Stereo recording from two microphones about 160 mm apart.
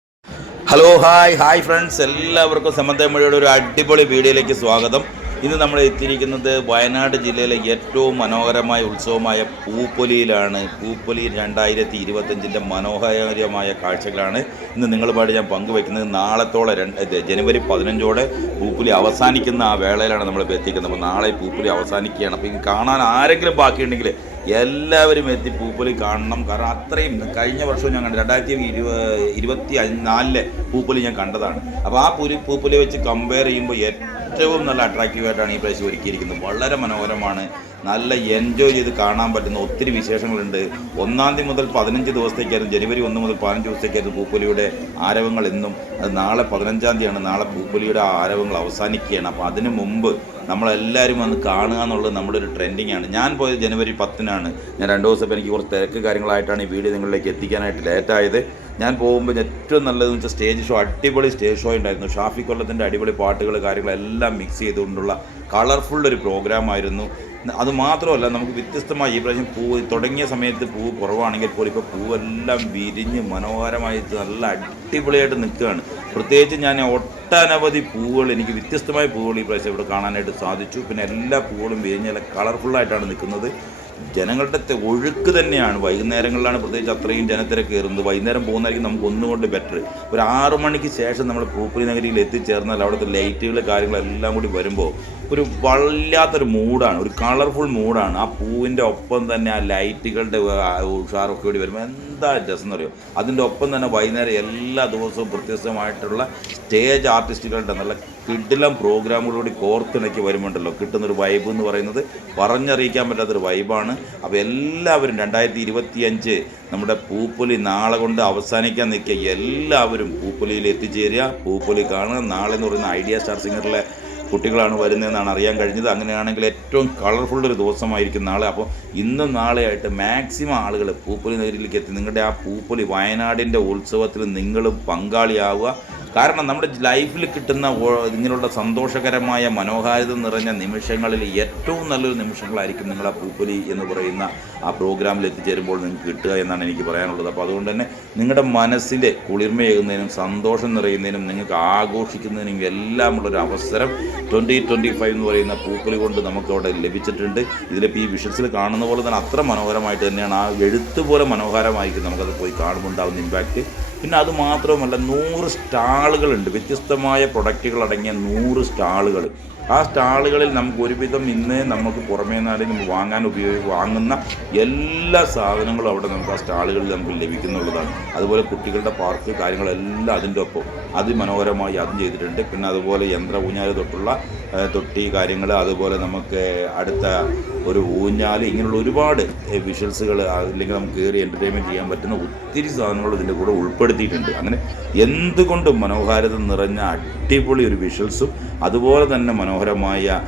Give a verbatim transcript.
Hello hi hi friends, എല്ലാവർക്കും സമന്ത മൊഴിയുടെ ഒരു അടിപൊളി വീഡിയോയിലേക്ക് സ്വാഗതം. ഇന്ന് നമ്മൾ എത്തിയിരിക്കുന്നത് വയനാട് ജില്ലയിലെ ഏറ്റവും മനോഹരമായ ഉത്സവമായ പൂപ്പൊലിയിലാണ്. പൂപ്പൊലി രണ്ടായിരത്തി ഇരുപത്തഞ്ചിൻ്റെ മനോഹരമായ കാഴ്ചകളാണ് ഇന്ന് നിങ്ങളുമായിട്ട് ഞാൻ പങ്കുവയ്ക്കുന്നത്. നാളത്തോടെ രണ്ട് ജനുവരി പതിനഞ്ചോടെ പൂപ്പൊലി അവസാനിക്കുന്ന ആ വേളയിലാണ് നമ്മളിപ്പോൾ എത്തിക്കുന്നത്. അപ്പോൾ നാളെ പൂപ്പൊലി അവസാനിക്കുകയാണ്. അപ്പോൾ ഇത് കാണാൻ ആരെങ്കിലും ബാക്കിയുണ്ടെങ്കിൽ എല്ലാവരും എത്തി പൂപ്പൊലി കാണണം. കാരണം അത്രയും കഴിഞ്ഞ വർഷവും ഞാൻ കണ്ടു, രണ്ടായിരത്തി ഇരുപ ഇരുപത്തി നാലിലെ പൂപ്പൊലി ഞാൻ കണ്ടതാണ്. അപ്പോൾ ആ പുലി പൂപ്പൊലി വെച്ച് കമ്പയർ ചെയ്യുമ്പോൾ ഏറ്റവും നല്ല അട്രാക്റ്റീവായിട്ടാണ് ഈ പ്രദേശം ഒരുക്കിയിരിക്കുന്നത്. വളരെ മനോഹരമാണ്, നല്ല എൻജോയ് ചെയ്ത് കാണാൻ പറ്റുന്ന ഒത്തിരി വിശേഷങ്ങളുണ്ട്. ഒന്നാം തീയതി മുതൽ പതിനഞ്ച് ദിവസത്തേക്കായിരുന്നു, ജനുവരി ഒന്ന് മുതൽ പതിനഞ്ച് ദിവസത്തേക്കായിരുന്നു പൂപ്പൊലിയുടെ ആരവങ്ങൾ എന്നും. അത് നാളെ പതിനഞ്ചാം തീയതിയാണ്, നാളെ പൂപ്പൊലിയുടെ ആരവങ്ങൾ അവസാനിക്കുകയാണ്. അപ്പോൾ അതിന് മുമ്പ് നമ്മളെല്ലാവരും വന്ന് കാണുക എന്നുള്ളത് നമ്മുടെ ഒരു ട്രെൻഡിങ് ആണ്. ഞാൻ പോയത് ജനുവരി പത്തിനാണ്. ഞാൻ രണ്ട് ദിവസം എനിക്ക് കുറച്ച് തിരക്ക് കാര്യങ്ങളായിട്ടാണ് ഈ വീഡിയോ നിങ്ങളിലേക്ക് എത്തിക്കാനായിട്ട് ലേറ്റായത്. ഞാൻ പോകുമ്പോൾ ഏറ്റവും നല്ലതെന്ന് വെച്ചാൽ സ്റ്റേജ് ഷോ, അടിപൊളി സ്റ്റേജ് ഷോ ഉണ്ടായിരുന്നു. ഷാഫി കൊല്ലത്തിൻ്റെ അടിപൊളി പാട്ടുകൾ കാര്യങ്ങളെല്ലാം മിക്സ് ചെയ്തുകൊണ്ടുള്ള കളർഫുൾ ഒരു പ്രോഗ്രാമായിരുന്നു. അതുമാത്രമല്ല, നമുക്ക് വ്യത്യസ്തമായി ഈ പ്രാവശ്യം പൂ തുടങ്ങിയ സമയത്ത് പൂ കുറവാണെങ്കിൽ പോലും ഇപ്പോൾ പൂവെല്ലാം വിരിഞ്ഞ് മനോഹരമായിട്ട് നല്ല അടിപൊളിയായിട്ട് നിൽക്കുകയാണ്. പ്രത്യേകിച്ച് ഞാൻ ഒട്ടനവധി പൂവുകൾ, എനിക്ക് വ്യത്യസ്തമായ പൂവുകൾ ഈ പ്രാവശ്യം ഇവിടെ കാണാനായിട്ട് സാധിച്ചു. പിന്നെ എല്ലാ പൂവുകളും വിരിഞ്ഞ് നല്ല കളർഫുള്ളായിട്ടാണ് നിൽക്കുന്നത്. ജനങ്ങളുടെ ഒഴുക്ക് തന്നെയാണ്. വൈകുന്നേരങ്ങളിലാണ് പ്രത്യേകിച്ച് അത്രയും ജനത്തിരക്ക് കയറുന്നത്. വൈകുന്നേരം പോകുന്നതായിരിക്കും നമുക്ക് ഒന്നുകൊണ്ട് ബെറ്റർ. ഒരു ആറു മണിക്ക് ശേഷം നമ്മൾ പൂപ്പൊലി നഗരിയിൽ എത്തിച്ചേർന്നാൽ അവിടുത്തെ ലൈറ്റുകൾ കാര്യങ്ങളെല്ലാം കൂടി വരുമ്പോൾ ഒരു വല്ലാത്തൊരു മൂഡാണ്, ഒരു കളർഫുൾ മൂഡാണ്. ആ പൂവിൻ്റെ ഒപ്പം തന്നെ ആ ലൈറ്റുകളുടെ ഉഷാറൊക്കെ കൂടി വരുമ്പോൾ എന്താ രസം എന്ന് പറയുമോ. അതിൻ്റെ ഒപ്പം തന്നെ വൈകുന്നേരം എല്ലാ ദിവസവും വ്യത്യസ്തമായിട്ടുള്ള സ്റ്റേജ് ആർട്ടിസ്റ്റുകളുടെ നല്ല കിടിലം പ്രോഗ്രാമുകളോട് കോർത്തിണക്കി വരുമ്പോണ്ടല്ലോ കിട്ടുന്നൊരു വൈബ് എന്ന് പറയുന്നത് പറഞ്ഞറിയിക്കാൻ പറ്റാത്തൊരു വൈബാണ്. അപ്പോൾ എല്ലാവരും രണ്ടായിരത്തി ഇരുപത്തി അഞ്ച് നമ്മുടെ പൂപ്പൊലി നാളെ കൊണ്ട് അവസാനിക്കാൻ നിൽക്കുക. എല്ലാവരും പൂപ്പൊലിയിൽ എത്തിച്ചേരുക, പൂപ്പൊലി കാണുക. നാളെ എന്ന് പറയുന്ന ഐഡിയ സ്റ്റാർ സിംഗറിലെ കുട്ടികളാണ് വരുന്നതെന്നാണ് അറിയാൻ കഴിഞ്ഞത്. അങ്ങനെയാണെങ്കിൽ ഏറ്റവും കളർഫുള്ളൊരു ദിവസമായിരിക്കും നാളെ. അപ്പോൾ ഇന്നും നാളെയായിട്ട് മാക്സിമം ആളുകൾ പൂപ്പൊലി നഗരിയിലേക്ക് എത്തി നിങ്ങളുടെ ആ പൂപ്പൊലി വയനാടിൻ്റെ ഉത്സവത്തിൽ നിങ്ങളും പങ്കാളിയാവുക. കാരണം നമ്മുടെ ലൈഫിൽ കിട്ടുന്ന ഇങ്ങനെയുള്ള സന്തോഷകരമായ മനോഹാരിത നിറഞ്ഞ നിമിഷങ്ങളിൽ ഏറ്റവും നല്ലൊരു നിമിഷങ്ങളായിരിക്കും നിങ്ങൾ ആ പൂപ്പൊലി എന്ന് പറയുന്ന ആ പ്രോഗ്രാമിൽ എത്തിച്ചേരുമ്പോൾ നിങ്ങൾക്ക് കിട്ടുക എന്നാണ് എനിക്ക് പറയാനുള്ളത്. അപ്പോൾ അതുകൊണ്ട് തന്നെ നിങ്ങളുടെ മനസ്സിൻ്റെ കുളിർമയേകുന്നതിനും സന്തോഷം നിറയുന്നതിനും നിങ്ങൾക്ക് ആഘോഷിക്കുന്നതിനും എല്ലാമുള്ളൊരു അവസരം ട്വൻറ്റി ട്വൻറ്റി ഫൈവ് എന്ന് പറയുന്ന പൂപ്പൊലി കൊണ്ട് നമുക്കവിടെ ലഭിച്ചിട്ടുണ്ട്. ഇതിലിപ്പോൾ ഈ വിഷ്വൽസിൽ കാണുന്ന പോലെ തന്നെ അത്ര മനോഹരമായിട്ട് തന്നെയാണ്, ആ എഴുത്ത് പോലെ മനോഹരമായിരിക്കും നമുക്കത് പോയി കാണുമ്പോൾ ഉണ്ടാകുന്ന ഇമ്പാക്റ്റ്. പിന്നെ അതുമാത്രമല്ല, നൂറ് സ്റ്റാളുകളുണ്ട്, വ്യത്യസ്തമായ പ്രൊഡക്റ്റുകൾ അടങ്ങിയ നൂറ് സ്റ്റാളുകൾ. ആ സ്റ്റാളുകളിൽ നമുക്ക് ഒരുവിധം ഇന്ന് നമുക്ക് പുറമേ നാടിന് വാങ്ങാൻ ഉപയോഗി വാങ്ങുന്ന എല്ലാ സാധനങ്ങളും അവിടെ നമുക്ക് ആ സ്റ്റാളുകളിൽ നമുക്ക് ലഭിക്കുന്നുള്ളതാണ്. അതുപോലെ കുട്ടികളുടെ പാർക്ക് കാര്യങ്ങളെല്ലാം അതിൻ്റെ ഒപ്പം അതിമനോഹരമായി അതും ചെയ്തിട്ടുണ്ട്. പിന്നെ അതുപോലെ യന്ത്ര ഊഞ്ഞാല് തൊട്ടുള്ള തൊട്ടി കാര്യങ്ങൾ, അതുപോലെ നമുക്ക് അടുത്ത ഒരു ഊഞ്ഞാല്, ഇങ്ങനെയുള്ള ഒരുപാട് വിഷ്വൽസുകൾ അല്ലെങ്കിൽ നമുക്ക് കയറി എൻ്റർടൈൻമെൻറ്റ് ചെയ്യാൻ പറ്റുന്ന ഒത്തിരി സാധനങ്ങൾ ഇതിൻ്റെ കൂടെ ഉൾപ്പെടുത്തിയിട്ടുണ്ട്. അങ്ങനെ എന്തുകൊണ്ടും മനോഹാരിത നിറഞ്ഞ അടിപൊളി ഒരു വിഷ്വൽസും അതുപോലെ തന്നെ മനോഹരമായ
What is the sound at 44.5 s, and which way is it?
A man's voice, 20° right (ahead or behind).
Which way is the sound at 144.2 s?
15° right (ahead or behind).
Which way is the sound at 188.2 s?
20° right (ahead or behind).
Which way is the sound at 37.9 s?
20° right (ahead or behind).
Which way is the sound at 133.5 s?
15° right (ahead or behind).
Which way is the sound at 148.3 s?
20° right (ahead or behind).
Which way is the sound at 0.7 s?
20° right (ahead or behind).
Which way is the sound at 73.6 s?
10° right (ahead or behind).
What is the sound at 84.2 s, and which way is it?
A man's voice, 20° right (ahead or behind).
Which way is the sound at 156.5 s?
20° right (ahead or behind).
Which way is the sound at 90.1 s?
15° right (ahead or behind).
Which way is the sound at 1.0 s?
15° right (ahead or behind).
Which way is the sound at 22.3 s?
10° right (ahead or behind).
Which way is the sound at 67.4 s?
20° right (ahead or behind).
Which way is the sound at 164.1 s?
15° right (ahead or behind).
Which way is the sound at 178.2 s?
20° right (ahead or behind).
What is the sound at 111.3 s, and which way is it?
A man's voice, 15° right (ahead or behind).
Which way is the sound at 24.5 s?
15° right (ahead or behind).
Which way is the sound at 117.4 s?
15° right (ahead or behind).